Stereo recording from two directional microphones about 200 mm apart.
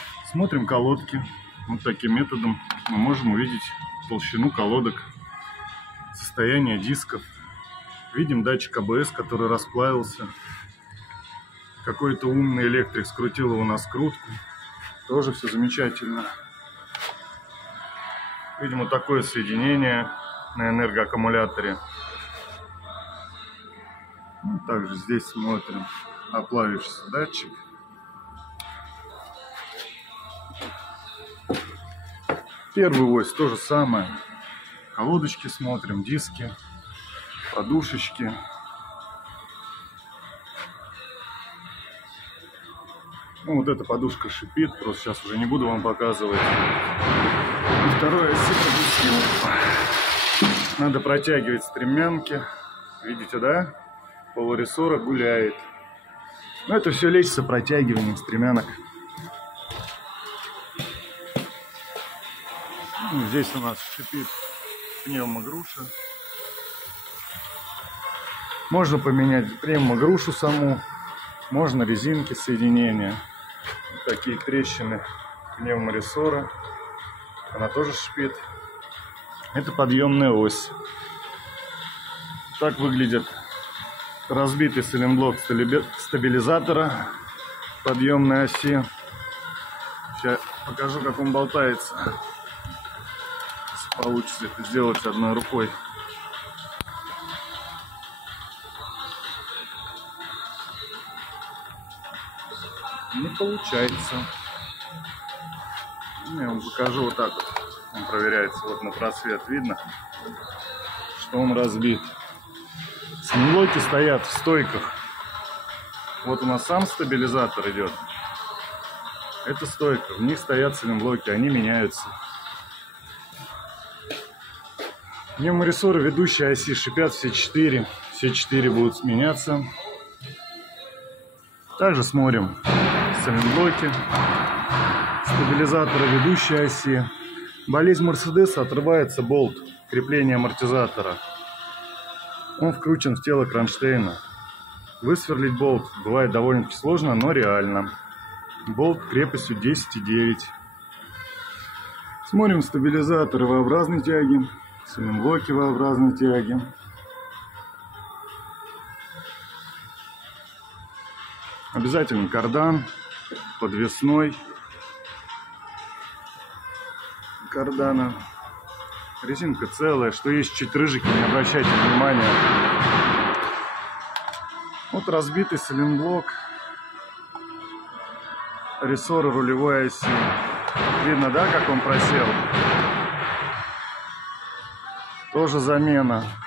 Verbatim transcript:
Смотрим колодки. Вот таким методом мы можем увидеть толщину колодок, состояние дисков. Видим датчик а бэ эс, который расплавился. Какой-то умный электрик скрутил его на скрутку. Тоже все замечательно. Видим вот такое соединение на энергоаккумуляторе. Также здесь смотрим оплавившийся датчик. Первый ось то же самое. Колодочки смотрим, диски, подушечки. Ну, вот эта подушка шипит, просто сейчас уже не буду вам показывать. И второе оси подушки. Надо протягивать стремянки. Видите, да? Полурессора гуляет. Но это все лечится протягиванием стремянок. Здесь у нас шипит пневмогруша. Можно поменять пневмогрушу саму, можно резинки соединения. Такие трещины пневморессора. Она тоже шипит. Это подъемная ось. Так выглядит разбитый сайлентблок стабилизатора подъемной оси. Сейчас покажу, как он болтается. Получится это сделать одной рукой. Не получается. Я вам покажу вот так вот. Он проверяется. Вот на просвет видно, что он разбит. Сайлентблоки стоят в стойках. Вот у нас сам стабилизатор идет. Это стойка. В них стоят сайлентблоки. Они меняются. Пневморессоры ведущей оси шипят все четыре. Все четыре будут меняться. Также смотрим сайлентблоки стабилизатора ведущей оси. Болезнь Мерседеса: отрывается болт крепления амортизатора. Он вкручен в тело кронштейна. Высверлить болт бывает довольно-таки сложно, но реально. Болт крепостью десять и девять. Смотрим стабилизаторы V-образной тяги. Сайлентблоки V-образной тяги. Обязательно кардан подвесной. Кардана. Резинка целая. Что есть чуть рыжики, не обращайте внимания. Вот разбитый сайлентблок рессора рулевой оси. Видно, да, как он просел? Тоже замена.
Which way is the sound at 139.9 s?
10° right (ahead or behind).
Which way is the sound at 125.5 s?
15° right (ahead or behind).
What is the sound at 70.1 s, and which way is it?
Speech, 30° right (ahead or behind).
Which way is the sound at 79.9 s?
30° right (ahead or behind).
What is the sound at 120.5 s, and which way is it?
Speech, 15° right (ahead or behind).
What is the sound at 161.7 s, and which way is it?
Speech, 25° right (ahead or behind).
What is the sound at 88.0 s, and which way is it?
Speech, centre (ahead or behind).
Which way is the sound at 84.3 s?
Centre (ahead or behind).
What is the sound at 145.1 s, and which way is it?
Speech, 10° right (ahead or behind).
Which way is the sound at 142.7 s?
10° right (ahead or behind).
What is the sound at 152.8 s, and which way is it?
Speech, centre (ahead or behind).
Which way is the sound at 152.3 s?
5° right (ahead or behind).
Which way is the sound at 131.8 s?
10° right (ahead or behind).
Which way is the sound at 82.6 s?
Centre (ahead or behind).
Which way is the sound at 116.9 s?
5° right (ahead or behind).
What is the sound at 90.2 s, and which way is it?
Speech, 5° right (ahead or behind).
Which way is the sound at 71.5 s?
25° right (ahead or behind).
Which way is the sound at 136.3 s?
15° right (ahead or behind).